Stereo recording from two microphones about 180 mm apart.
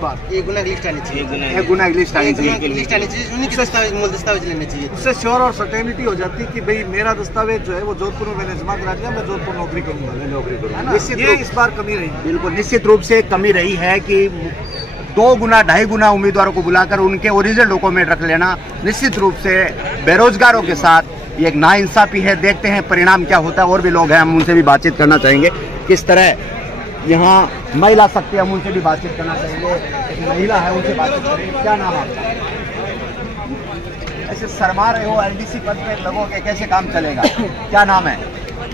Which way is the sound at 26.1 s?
45° left (ahead or behind).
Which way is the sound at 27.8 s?
25° left (ahead or behind).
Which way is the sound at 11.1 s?
Centre (ahead or behind).